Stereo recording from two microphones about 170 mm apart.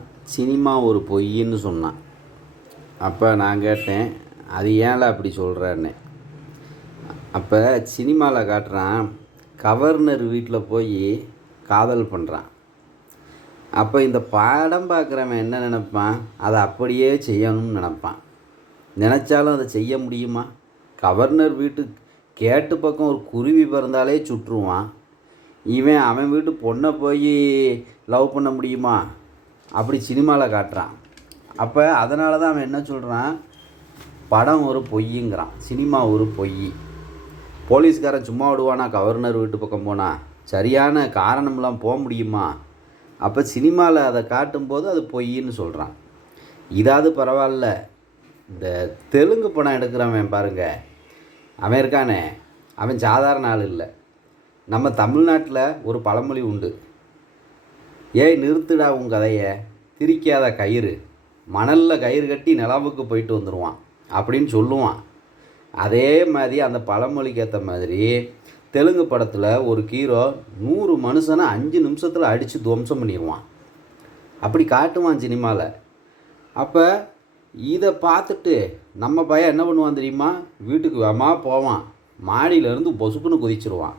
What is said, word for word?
Cinema ஒரு பொய்ன்னு சொன்னான். அப்போ நான் கேட்டேன், அது ஏன்ல அப்படி சொல்கிறேன்னு. அப்போ சினிமாவில் காட்டுறான், கவர்னர் வீட்டில் போய் காதல் பண்ணுறான். அப்போ இந்த படம் பார்க்குறவன் என்ன நினைப்பான், அதை அப்படியே செய்யணும்னு நினைப்பான். நினச்சாலும் அதை செய்ய முடியுமா? கவர்னர் வீட்டு கேட்டு பக்கம் ஒரு குருவி பிறந்தாலே சுற்றுவான். இவன் அவன் வீட்டு பொண்ணை போய் லவ் பண்ண முடியுமா? அப்படி சினிமாவில் காட்டுறான். அப்போ அதனால தான் அவன் என்ன சொல்கிறான், படம் ஒரு பொய்யுங்கிறான், சினிமா ஒரு பொய். போலீஸ்காரன் சும்மா விடுவானா கவர்னர் வீட்டு பக்கம் போனால்? சரியான காரணம்லாம் போக முடியுமா? அப்போ சினிமாவில் அதை காட்டும்போது அது பொய்ன்னு சொல்கிறான். இதாவது பரவாயில்ல, இந்த தெலுங்கு படம் எடுக்கிறவன் பாருங்க, அவன் இருக்கானே, அவன் சாதாரண ஆள் இல்லை. நம்ம தமிழ்நாட்டில் ஒரு பழமொழி உண்டு, ஏய் நிறுத்துடா உன் கதையை, திரிக்காத கயிறு, மணலில் கயிறு கட்டி நிலாவுக்கு போயிட்டு வந்துடுவான் அப்படின்னு சொல்லுவான். அதே மாதிரி அந்த பழமொழிக்கு ஏற்ற மாதிரி தெலுங்கு படத்தில் ஒரு ஹீரோ நூறு மனுஷனை அஞ்சு நிமிஷத்தில் அடித்து துவம்சம் பண்ணிடுவான். அப்படி காட்டுவான் சினிமாவில். அப்போ இதை பார்த்துட்டு நம்ம பையன் என்ன பண்ணுவான் தெரியுமா, வீட்டுக்கு வேகமாக போவான், மாடியிலேருந்து பொசுக்குன்னு குதிச்சிருவான்.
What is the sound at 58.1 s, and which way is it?
Speech, 25° right (ahead or behind).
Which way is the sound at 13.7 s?
25° right (ahead or behind).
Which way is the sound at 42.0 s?
15° right (ahead or behind).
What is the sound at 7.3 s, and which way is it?
Speech, 30° right (ahead or behind).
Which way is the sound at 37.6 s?
20° right (ahead or behind).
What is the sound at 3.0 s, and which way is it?
Speech, 30° right (ahead or behind).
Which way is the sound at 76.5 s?
30° right (ahead or behind).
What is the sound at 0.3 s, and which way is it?
Speech, 25° right (ahead or behind).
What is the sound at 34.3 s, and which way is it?
Speech, 20° right (ahead or behind).